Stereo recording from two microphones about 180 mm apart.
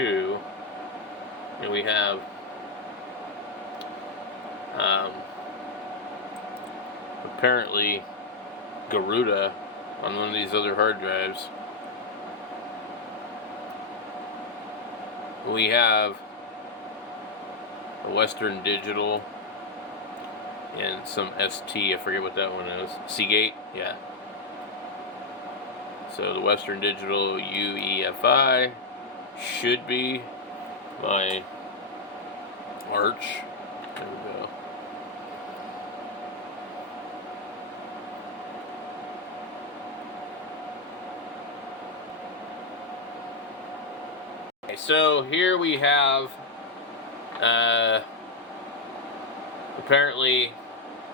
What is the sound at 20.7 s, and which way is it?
Speech, 70° left (ahead or behind).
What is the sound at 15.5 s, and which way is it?
Speech, 65° left (ahead or behind).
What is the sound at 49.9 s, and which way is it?
Speech, 90° left.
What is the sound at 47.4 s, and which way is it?
Speech, 90° left.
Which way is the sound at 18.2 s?
70° left (ahead or behind).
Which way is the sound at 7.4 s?
60° left (ahead or behind).